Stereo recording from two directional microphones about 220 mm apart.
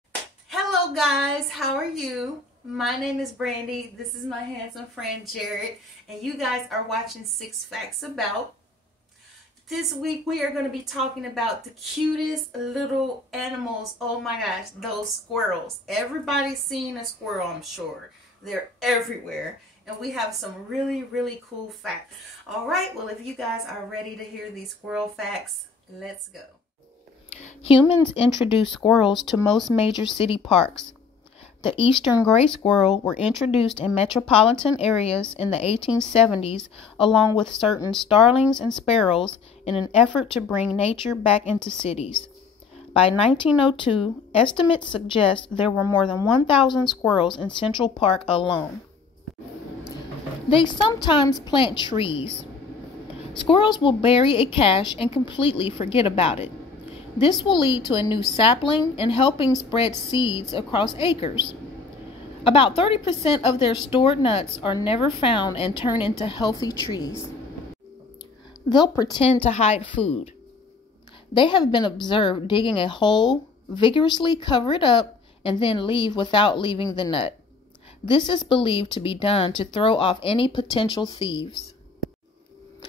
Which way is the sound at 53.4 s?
20° left (ahead or behind).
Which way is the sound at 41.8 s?
30° left (ahead or behind).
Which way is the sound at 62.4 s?
25° left (ahead or behind).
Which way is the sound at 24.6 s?
Centre (ahead or behind).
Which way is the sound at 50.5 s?
25° left (ahead or behind).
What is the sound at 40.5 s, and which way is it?
Speech, 5° right (ahead or behind).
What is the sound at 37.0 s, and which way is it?
Speech, 20° left (ahead or behind).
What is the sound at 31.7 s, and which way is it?
Speech, 20° left (ahead or behind).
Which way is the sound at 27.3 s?
30° left (ahead or behind).